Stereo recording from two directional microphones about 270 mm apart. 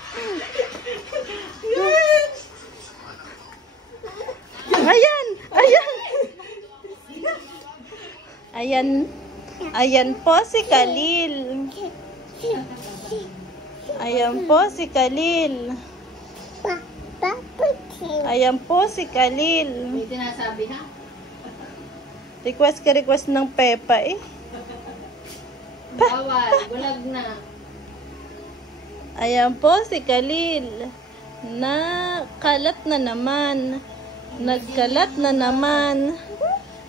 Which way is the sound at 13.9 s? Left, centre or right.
Left.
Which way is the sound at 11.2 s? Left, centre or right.
Centre.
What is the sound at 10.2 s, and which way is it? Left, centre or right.
A woman's voice, centre.